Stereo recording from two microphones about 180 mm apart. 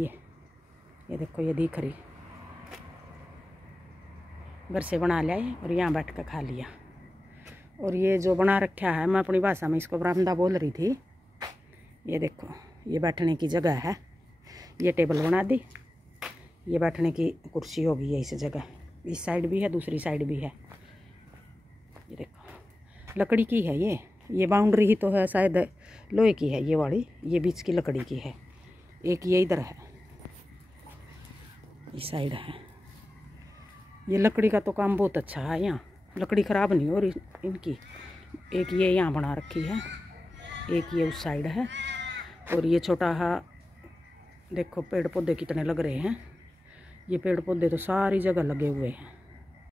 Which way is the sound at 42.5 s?
Centre (ahead or behind).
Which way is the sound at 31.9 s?
30° right (ahead or behind).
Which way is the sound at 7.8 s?
15° right (ahead or behind).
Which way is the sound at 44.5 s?
5° right (ahead or behind).